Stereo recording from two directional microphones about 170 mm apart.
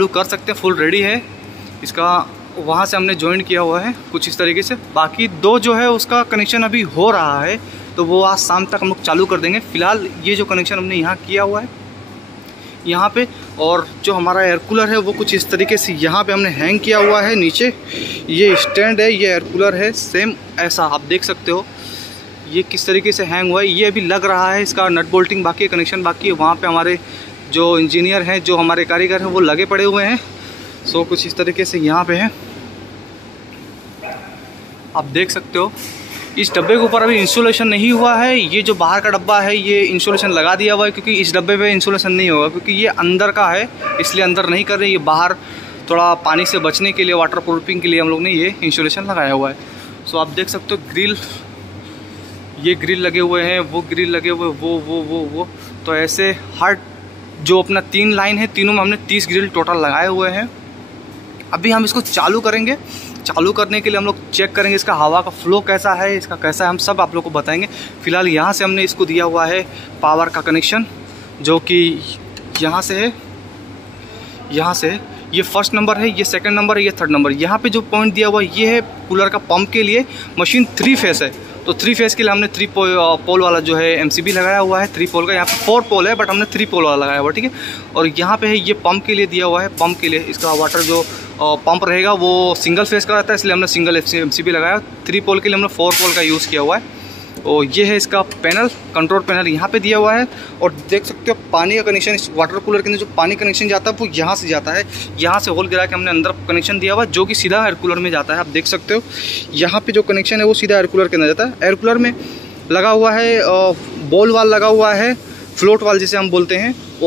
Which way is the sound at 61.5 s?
15° right (ahead or behind).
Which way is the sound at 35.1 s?
Centre (ahead or behind).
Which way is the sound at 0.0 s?
5° right (ahead or behind).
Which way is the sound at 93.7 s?
5° right (ahead or behind).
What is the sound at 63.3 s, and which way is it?
Speech, centre (ahead or behind).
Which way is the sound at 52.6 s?
5° right (ahead or behind).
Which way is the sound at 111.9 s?
10° right (ahead or behind).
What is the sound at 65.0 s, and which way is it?
Speech, 30° right (ahead or behind).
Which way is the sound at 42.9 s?
Centre (ahead or behind).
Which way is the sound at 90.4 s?
25° left (ahead or behind).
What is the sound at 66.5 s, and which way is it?
A man's voice, 5° right (ahead or behind).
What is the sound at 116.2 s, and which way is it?
Speech, 5° left (ahead or behind).